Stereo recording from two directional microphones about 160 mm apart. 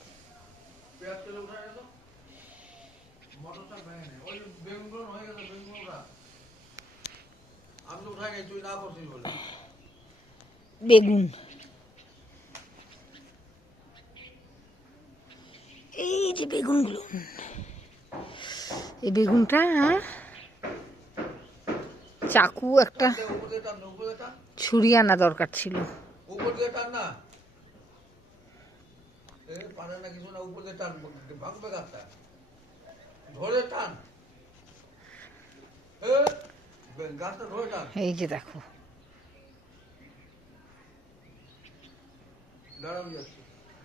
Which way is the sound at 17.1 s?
65° left (ahead or behind).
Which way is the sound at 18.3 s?
30° left (ahead or behind).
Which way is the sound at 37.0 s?
20° right (ahead or behind).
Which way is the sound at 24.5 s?
25° left (ahead or behind).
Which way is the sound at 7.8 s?
65° right (ahead or behind).